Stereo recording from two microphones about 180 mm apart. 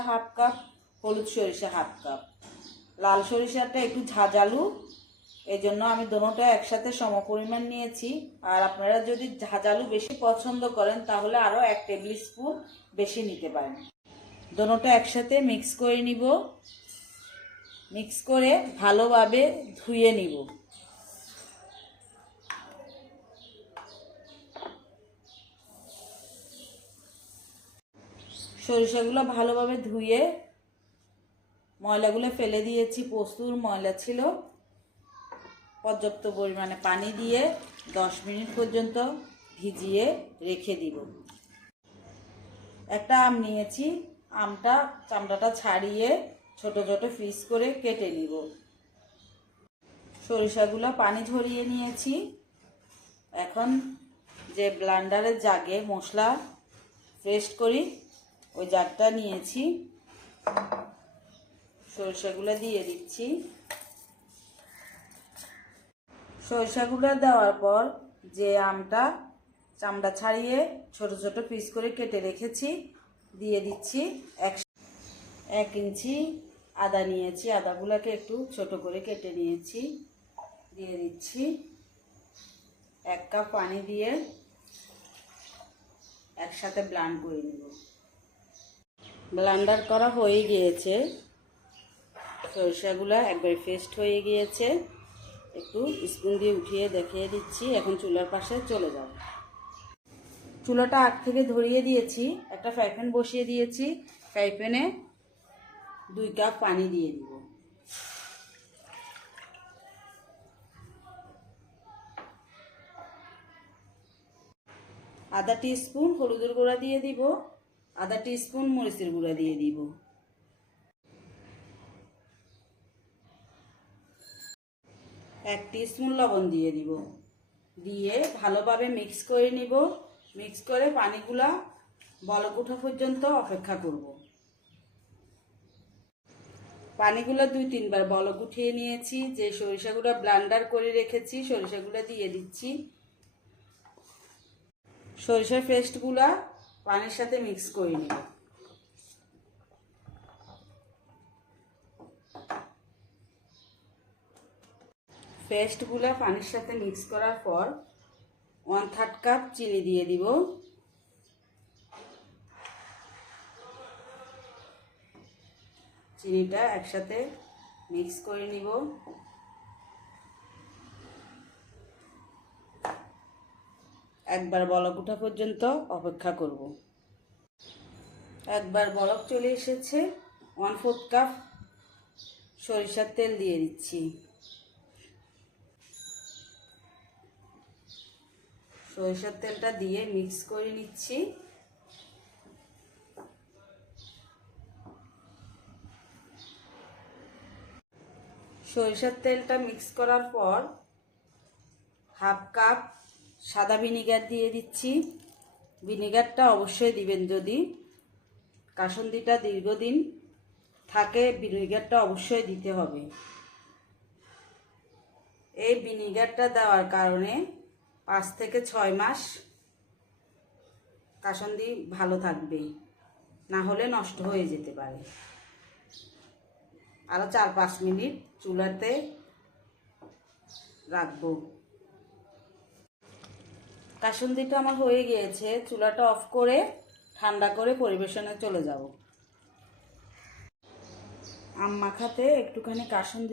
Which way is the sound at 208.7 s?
55° left (ahead or behind).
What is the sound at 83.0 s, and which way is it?
A woman's voice, 45° left (ahead or behind).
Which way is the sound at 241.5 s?
45° left (ahead or behind).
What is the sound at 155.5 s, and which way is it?
A woman's voice, 50° left (ahead or behind).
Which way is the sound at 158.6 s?
55° left (ahead or behind).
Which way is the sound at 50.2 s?
30° left (ahead or behind).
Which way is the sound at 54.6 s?
40° left (ahead or behind).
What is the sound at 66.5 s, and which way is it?
A woman's voice, 20° left (ahead or behind).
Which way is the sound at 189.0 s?
65° left (ahead or behind).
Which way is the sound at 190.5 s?
60° left (ahead or behind).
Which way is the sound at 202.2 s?
70° left (ahead or behind).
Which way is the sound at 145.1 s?
35° left (ahead or behind).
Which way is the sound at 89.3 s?
35° left (ahead or behind).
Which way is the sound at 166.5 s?
65° left (ahead or behind).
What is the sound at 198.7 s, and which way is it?
Speech, 60° left (ahead or behind).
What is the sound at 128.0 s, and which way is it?
A woman's voice, 65° left (ahead or behind).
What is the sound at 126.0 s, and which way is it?
Speech, 55° left (ahead or behind).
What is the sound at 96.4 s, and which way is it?
Speech, 40° left (ahead or behind).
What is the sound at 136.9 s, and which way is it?
A woman's voice, 50° left (ahead or behind).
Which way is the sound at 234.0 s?
45° left (ahead or behind).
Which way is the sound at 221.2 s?
60° left (ahead or behind).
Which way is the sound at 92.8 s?
45° left (ahead or behind).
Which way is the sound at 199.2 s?
60° left (ahead or behind).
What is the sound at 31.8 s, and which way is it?
Speech, 35° left (ahead or behind).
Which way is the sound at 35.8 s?
45° left (ahead or behind).